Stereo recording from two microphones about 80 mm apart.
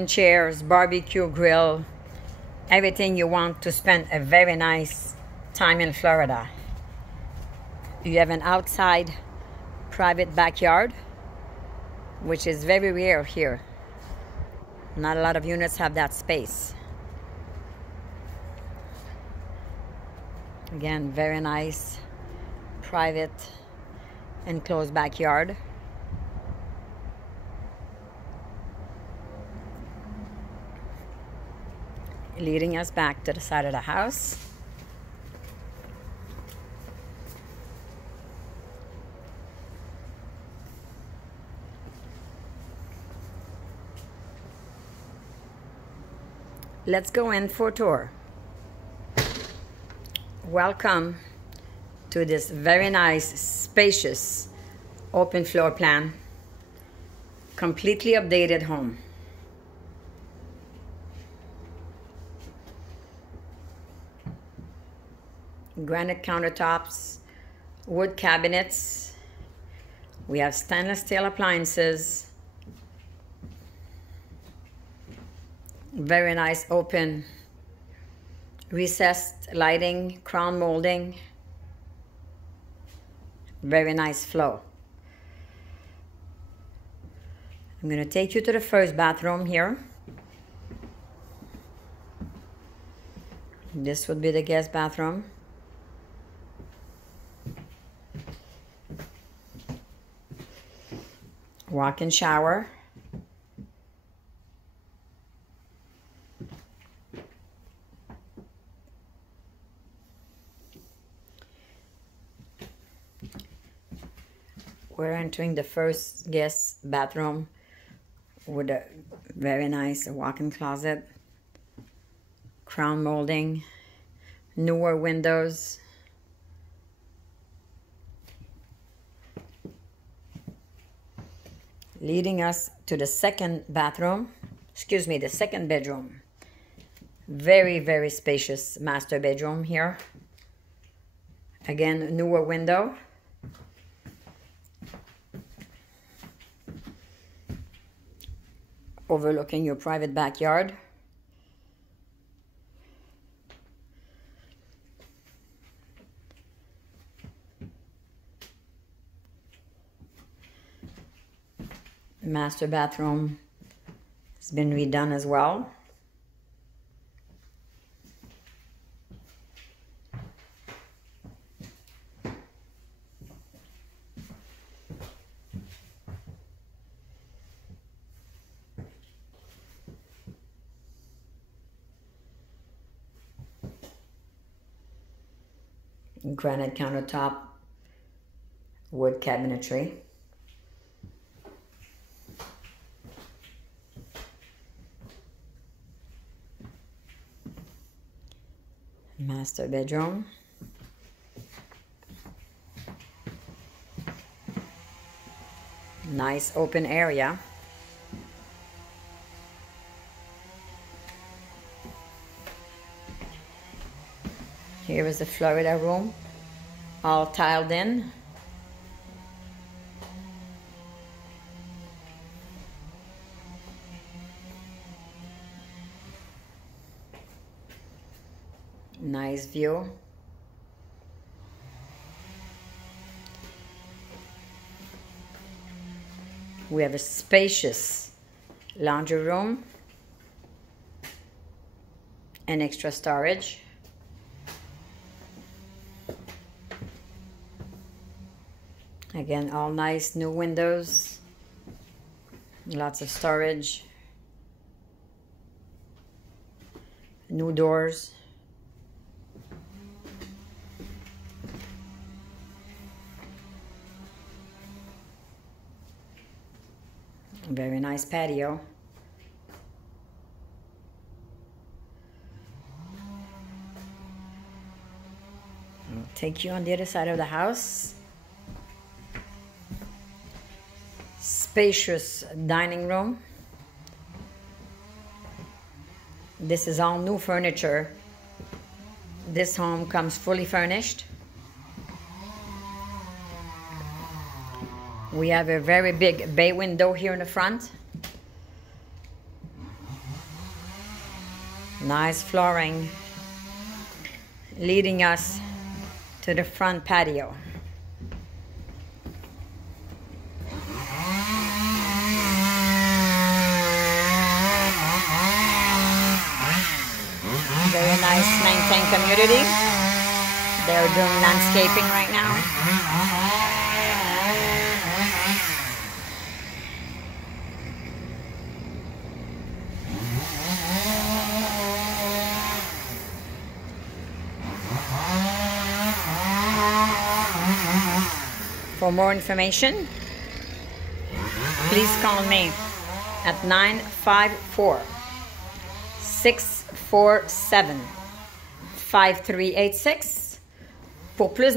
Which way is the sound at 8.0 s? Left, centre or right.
Centre.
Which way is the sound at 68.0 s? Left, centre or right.
Centre.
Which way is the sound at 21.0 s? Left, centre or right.
Centre.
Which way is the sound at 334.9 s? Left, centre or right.
Centre.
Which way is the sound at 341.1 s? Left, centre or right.
Centre.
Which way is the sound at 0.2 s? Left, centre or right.
Centre.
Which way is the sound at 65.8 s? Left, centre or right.
Centre.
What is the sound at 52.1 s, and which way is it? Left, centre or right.
A woman's voice, centre.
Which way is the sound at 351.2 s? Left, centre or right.
Centre.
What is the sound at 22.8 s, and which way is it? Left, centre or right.
Speech, centre.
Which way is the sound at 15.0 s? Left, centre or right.
Centre.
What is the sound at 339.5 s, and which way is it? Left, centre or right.
A woman's voice, left.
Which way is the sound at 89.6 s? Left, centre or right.
Left.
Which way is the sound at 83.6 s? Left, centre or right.
Centre.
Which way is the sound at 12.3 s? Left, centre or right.
Centre.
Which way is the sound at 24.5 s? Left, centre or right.
Centre.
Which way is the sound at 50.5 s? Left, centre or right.
Centre.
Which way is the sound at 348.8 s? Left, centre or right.
Centre.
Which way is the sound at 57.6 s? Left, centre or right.
Centre.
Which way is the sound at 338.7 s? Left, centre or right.
Centre.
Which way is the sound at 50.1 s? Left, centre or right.
Centre.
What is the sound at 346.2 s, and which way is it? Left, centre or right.
A woman's voice, centre.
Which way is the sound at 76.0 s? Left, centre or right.
Centre.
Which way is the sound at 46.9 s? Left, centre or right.
Centre.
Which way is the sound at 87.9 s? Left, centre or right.
Centre.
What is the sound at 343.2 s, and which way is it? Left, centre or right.
Speech, centre.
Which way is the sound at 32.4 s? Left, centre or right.
Centre.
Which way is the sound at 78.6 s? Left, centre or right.
Centre.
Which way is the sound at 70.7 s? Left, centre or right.
Centre.